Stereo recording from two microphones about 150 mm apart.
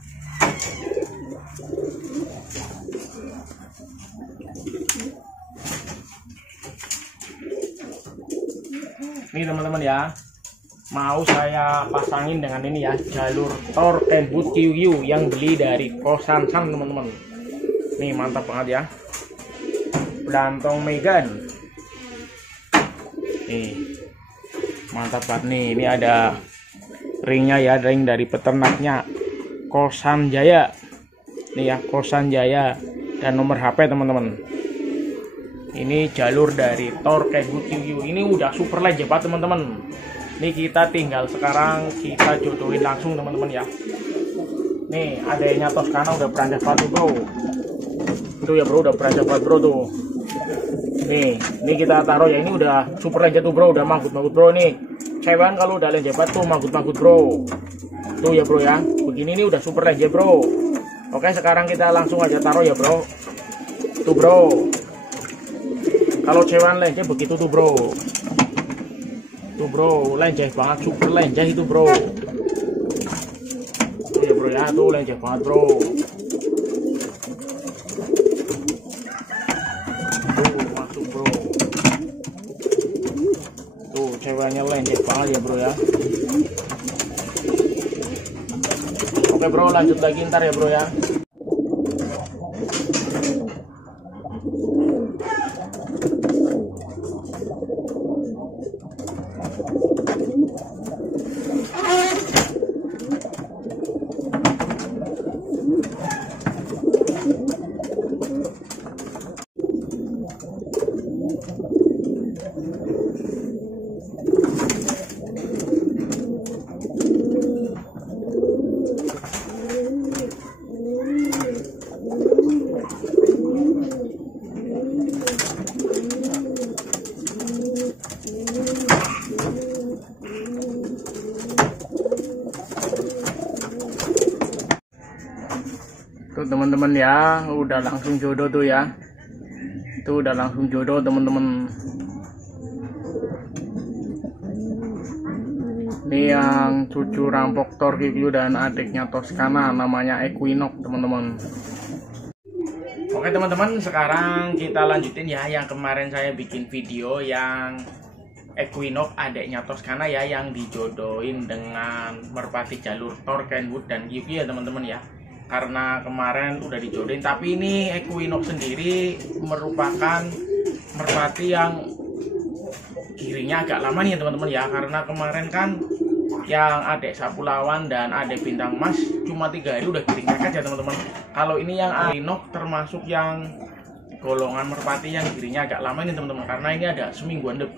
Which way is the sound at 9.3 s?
Centre (ahead or behind).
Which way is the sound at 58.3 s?
30° right (ahead or behind).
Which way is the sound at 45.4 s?
20° right (ahead or behind).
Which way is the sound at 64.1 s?
30° right (ahead or behind).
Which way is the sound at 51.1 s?
25° right (ahead or behind).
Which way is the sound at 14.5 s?
40° right (ahead or behind).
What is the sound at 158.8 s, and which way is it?
Speech, centre (ahead or behind).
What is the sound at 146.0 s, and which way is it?
Speech, 20° left (ahead or behind).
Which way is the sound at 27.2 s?
5° left (ahead or behind).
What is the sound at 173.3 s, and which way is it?
A man's voice, centre (ahead or behind).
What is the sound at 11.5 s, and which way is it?
Speech, 15° right (ahead or behind).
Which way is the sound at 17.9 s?
15° right (ahead or behind).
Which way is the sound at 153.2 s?
Centre (ahead or behind).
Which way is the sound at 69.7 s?
55° right (ahead or behind).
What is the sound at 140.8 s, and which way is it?
Speech, 15° left (ahead or behind).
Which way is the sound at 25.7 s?
10° left (ahead or behind).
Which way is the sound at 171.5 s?
Centre (ahead or behind).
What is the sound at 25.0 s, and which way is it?
Speech, 25° left (ahead or behind).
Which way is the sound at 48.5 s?
30° right (ahead or behind).